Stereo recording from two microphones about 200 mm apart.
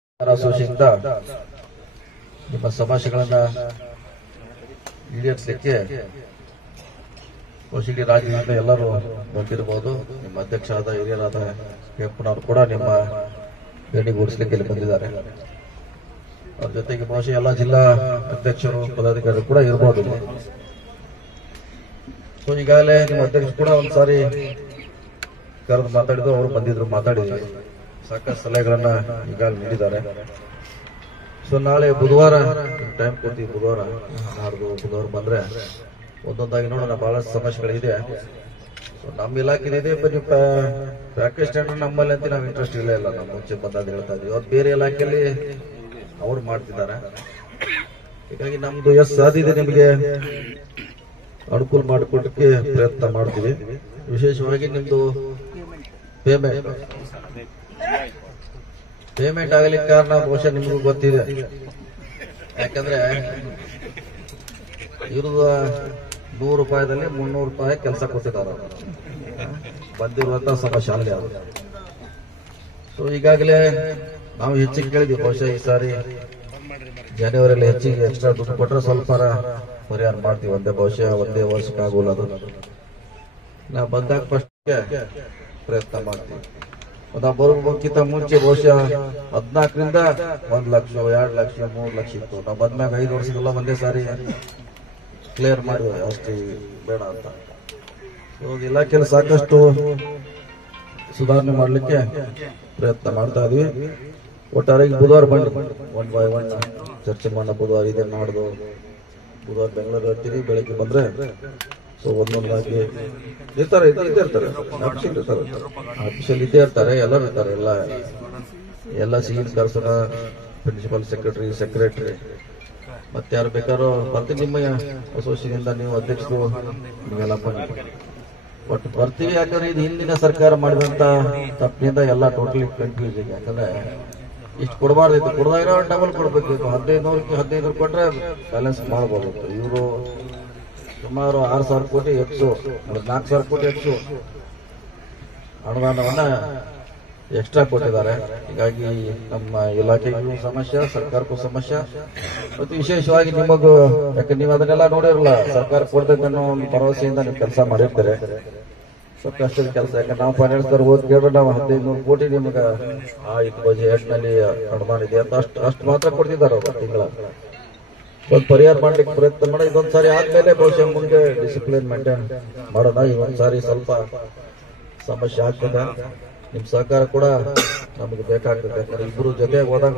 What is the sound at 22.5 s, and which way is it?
A man's voice, 45° right (ahead or behind).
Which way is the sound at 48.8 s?
45° right (ahead or behind).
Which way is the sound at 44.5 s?
45° right (ahead or behind).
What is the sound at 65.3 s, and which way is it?
A man's voice, 40° right (ahead or behind).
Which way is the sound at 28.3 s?
40° right (ahead or behind).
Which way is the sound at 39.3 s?
40° right (ahead or behind).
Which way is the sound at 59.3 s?
45° right (ahead or behind).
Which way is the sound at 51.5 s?
40° right (ahead or behind).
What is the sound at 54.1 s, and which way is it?
A man's voice, 50° right (ahead or behind).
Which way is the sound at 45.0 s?
40° right (ahead or behind).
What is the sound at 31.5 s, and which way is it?
A man's voice, 45° right (ahead or behind).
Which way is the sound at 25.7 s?
40° right (ahead or behind).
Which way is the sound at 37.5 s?
40° right (ahead or behind).